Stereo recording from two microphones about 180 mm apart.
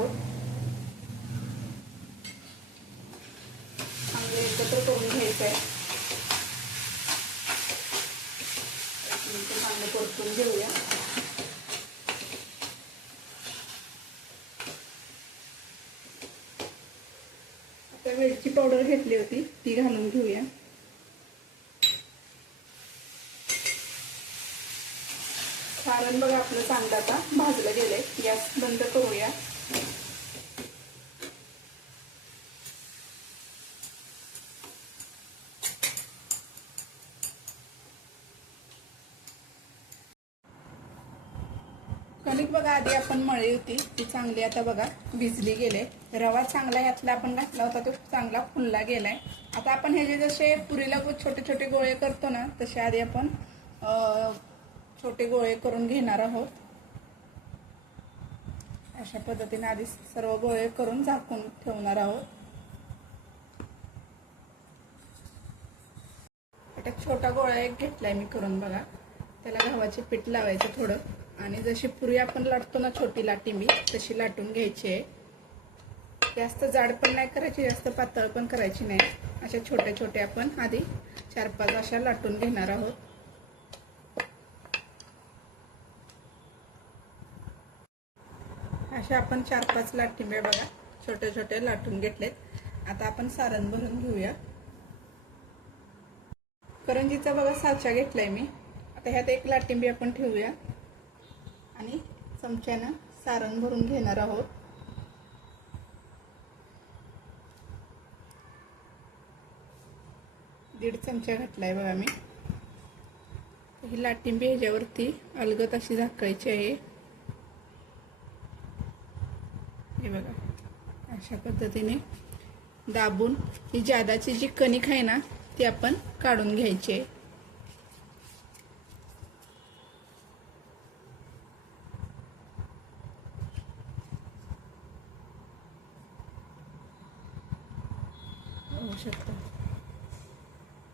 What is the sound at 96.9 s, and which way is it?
A woman's voice, 55° right (ahead or behind).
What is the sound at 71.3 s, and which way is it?
Speech, 55° right (ahead or behind).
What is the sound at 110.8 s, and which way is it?
A woman's voice, 50° right (ahead or behind).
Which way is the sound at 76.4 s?
55° right (ahead or behind).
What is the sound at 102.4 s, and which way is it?
A woman's voice, 45° right (ahead or behind).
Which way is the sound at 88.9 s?
60° right (ahead or behind).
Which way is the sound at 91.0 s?
45° right (ahead or behind).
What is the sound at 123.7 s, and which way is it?
Speech, 45° right (ahead or behind).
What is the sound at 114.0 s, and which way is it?
A woman's voice, 50° right (ahead or behind).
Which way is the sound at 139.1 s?
45° right (ahead or behind).